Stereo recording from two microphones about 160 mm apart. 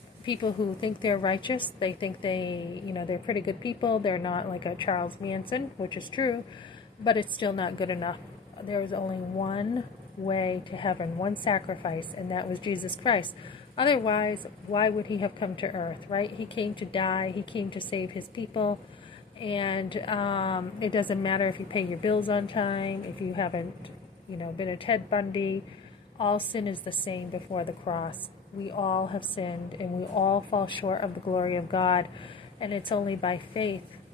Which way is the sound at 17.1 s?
30° left (ahead or behind).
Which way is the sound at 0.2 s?
30° left (ahead or behind).